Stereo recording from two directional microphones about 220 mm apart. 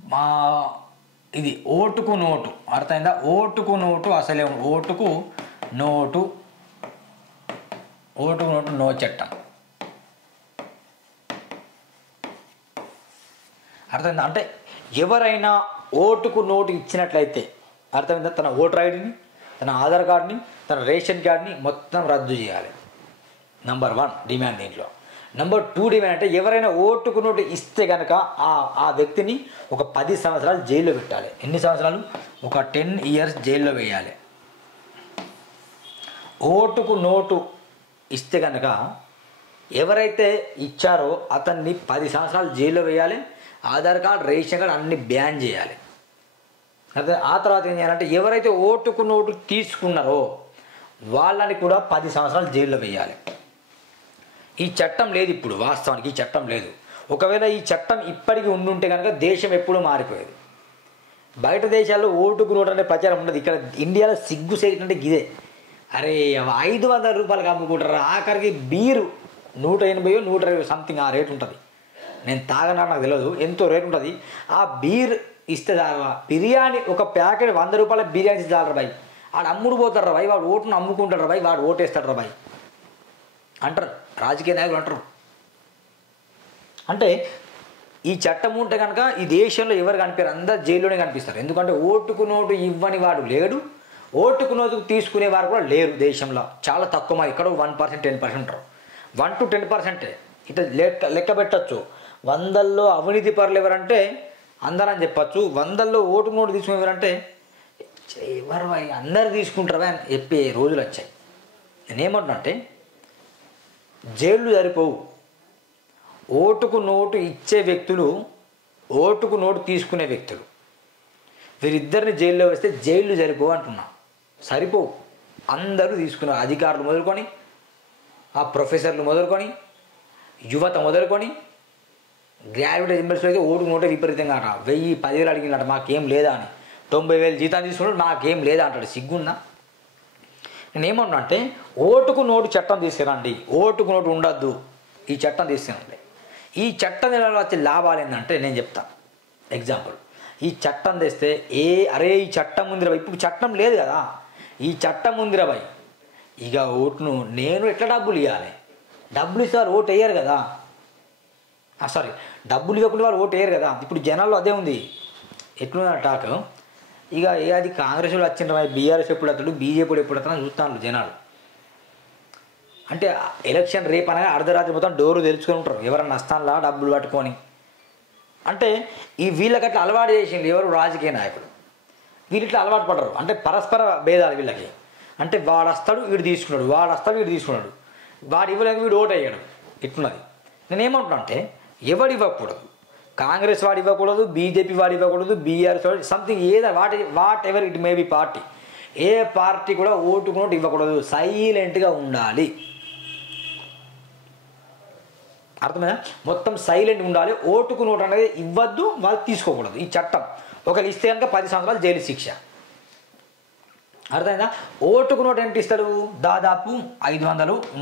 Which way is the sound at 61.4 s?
35° left (ahead or behind).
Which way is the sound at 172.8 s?
35° left (ahead or behind).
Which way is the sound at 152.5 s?
35° left (ahead or behind).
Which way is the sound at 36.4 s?
30° left (ahead or behind).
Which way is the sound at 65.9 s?
35° left (ahead or behind).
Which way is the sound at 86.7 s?
20° left (ahead or behind).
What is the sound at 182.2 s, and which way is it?
A man's voice, 30° left (ahead or behind).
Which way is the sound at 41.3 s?
35° left (ahead or behind).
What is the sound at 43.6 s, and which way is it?
Speech, 40° left (ahead or behind).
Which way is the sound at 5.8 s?
45° left (ahead or behind).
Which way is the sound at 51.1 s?
40° left (ahead or behind).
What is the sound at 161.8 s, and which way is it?
Speech, 35° left (ahead or behind).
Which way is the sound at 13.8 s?
40° left (ahead or behind).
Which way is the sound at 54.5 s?
40° left (ahead or behind).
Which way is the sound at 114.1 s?
35° left (ahead or behind).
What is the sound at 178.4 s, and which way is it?
A man's voice, 30° left (ahead or behind).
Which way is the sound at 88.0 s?
35° left (ahead or behind).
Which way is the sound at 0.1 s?
40° left (ahead or behind).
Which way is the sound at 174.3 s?
35° left (ahead or behind).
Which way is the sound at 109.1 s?
35° left (ahead or behind).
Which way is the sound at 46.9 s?
30° left (ahead or behind).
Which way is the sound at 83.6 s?
40° left (ahead or behind).